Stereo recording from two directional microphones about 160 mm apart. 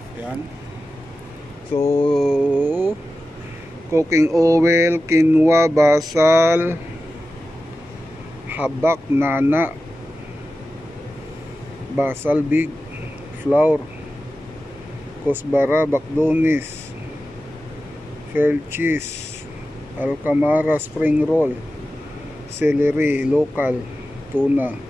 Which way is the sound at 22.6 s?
15° right (ahead or behind).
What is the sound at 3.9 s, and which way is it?
Speech, 20° right (ahead or behind).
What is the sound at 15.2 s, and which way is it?
Speech, 15° right (ahead or behind).